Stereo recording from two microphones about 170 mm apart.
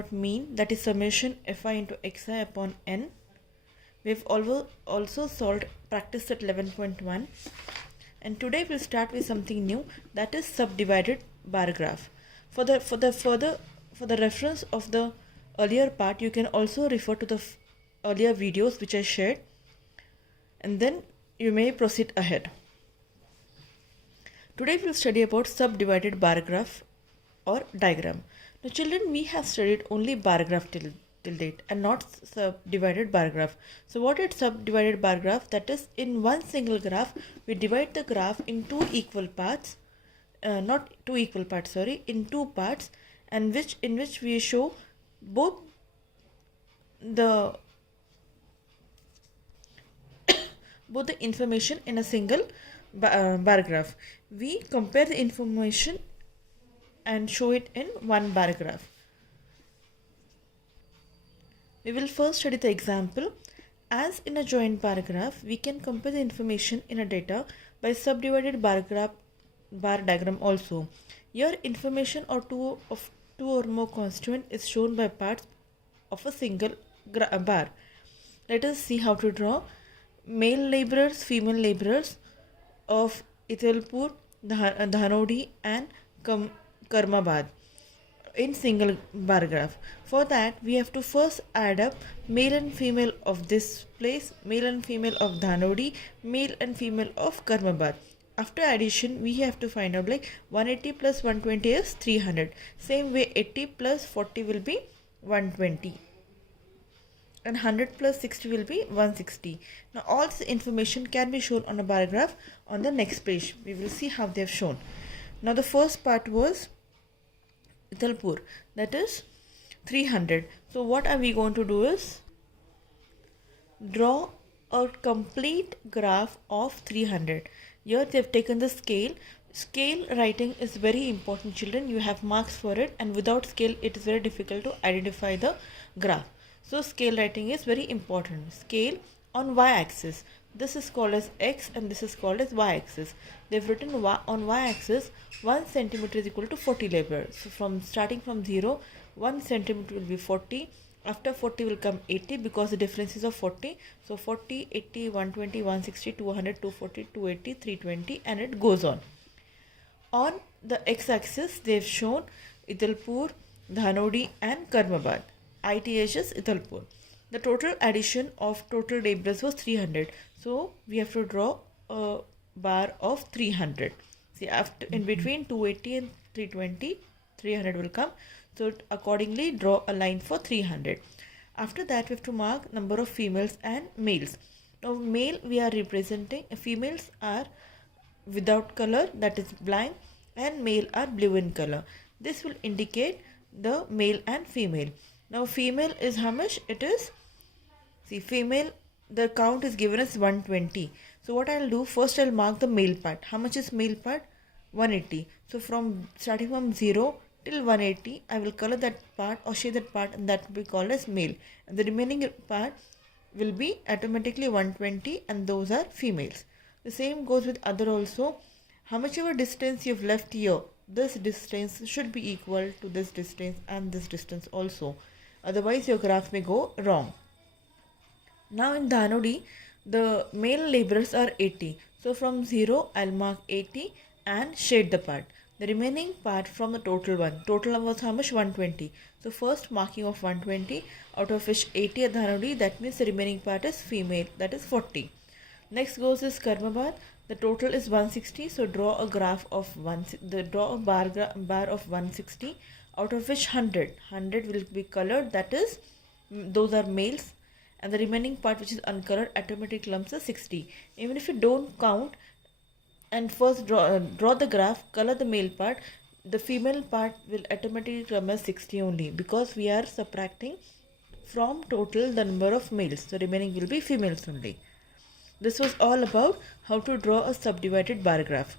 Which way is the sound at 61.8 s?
45° left (ahead or behind).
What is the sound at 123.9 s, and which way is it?
Speech, 45° left (ahead or behind).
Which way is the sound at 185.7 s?
50° left (ahead or behind).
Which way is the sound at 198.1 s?
50° left (ahead or behind).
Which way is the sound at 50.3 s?
50° left (ahead or behind).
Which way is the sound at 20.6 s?
55° left (ahead or behind).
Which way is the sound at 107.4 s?
55° left (ahead or behind).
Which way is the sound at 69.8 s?
50° left (ahead or behind).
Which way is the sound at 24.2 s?
45° left (ahead or behind).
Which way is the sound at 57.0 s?
50° left (ahead or behind).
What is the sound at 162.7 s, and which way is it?
Speech, 50° left (ahead or behind).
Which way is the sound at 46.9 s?
50° left (ahead or behind).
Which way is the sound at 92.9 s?
50° left (ahead or behind).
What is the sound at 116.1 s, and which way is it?
Speech, 60° left (ahead or behind).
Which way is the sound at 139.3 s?
45° left (ahead or behind).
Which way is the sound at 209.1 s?
50° left (ahead or behind).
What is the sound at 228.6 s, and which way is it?
A woman's voice, 55° left (ahead or behind).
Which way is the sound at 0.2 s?
50° left (ahead or behind).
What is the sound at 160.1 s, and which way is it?
Speech, 50° left (ahead or behind).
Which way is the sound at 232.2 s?
50° left (ahead or behind).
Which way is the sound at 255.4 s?
55° left (ahead or behind).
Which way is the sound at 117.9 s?
55° left (ahead or behind).